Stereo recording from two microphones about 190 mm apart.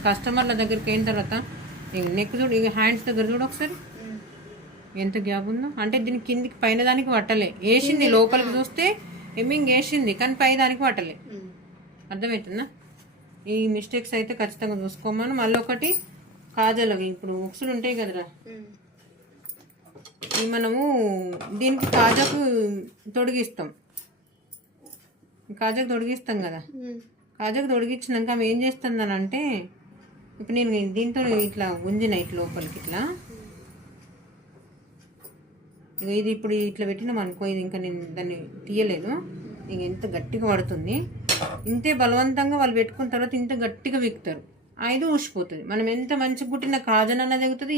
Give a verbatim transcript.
కస్టమర్ల దగ్గరికి అయిన తర్వాత నెక్ చూడు, ఇక హ్యాండ్స్ దగ్గర చూడు ఒకసారి ఎంత గ్యాప్ ఉందో. అంటే దీని కిందికి పైన దానికి పట్టలే, వేసింది లోపలికి చూస్తే ఎమ్మింగ్ వేసింది కానీ పై దానికి పట్టలే. అర్థమవుతుందా? ఈ మిస్టేక్స్ అయితే ఖచ్చితంగా చూసుకోమని. మళ్ళీ ఒకటి కాజల్, ఇప్పుడు ఉక్సులు ఉంటాయి కదరా, ఈ మనము దీనికి కాజాకు తొడిగిస్తాం, కాజాకు తొడిగిస్తాం కదా. కాజాకు తొడిగించినాక ఆమె ఏం చేస్తుందని అంటే, ఇప్పుడు నేను దీంతో ఇట్లా గుంజిన ఇట్లా లోపలికి ఇట్లా, ఇది ఇప్పుడు ఇట్లా పెట్టినాం అనుకో, ఇది ఇంకా నేను దాన్ని తీయలేదు, ఇంక ఎంత గట్టిగా పడుతుంది. ఇంతే బలవంతంగా వాళ్ళు పెట్టుకున్న తర్వాత ఇంత గట్టిగా విక్కుతారు, ఐదు ఊసిపోతుంది. మనం ఎంత మంచిగా కుట్టిన కాజనన్నా తెగుతుంది,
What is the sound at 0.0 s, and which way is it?
A woman's voice, 65° right (ahead or behind).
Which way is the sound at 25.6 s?
40° right (ahead or behind).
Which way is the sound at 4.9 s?
55° right (ahead or behind).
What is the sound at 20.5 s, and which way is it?
Speech, 45° right (ahead or behind).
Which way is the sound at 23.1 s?
40° right (ahead or behind).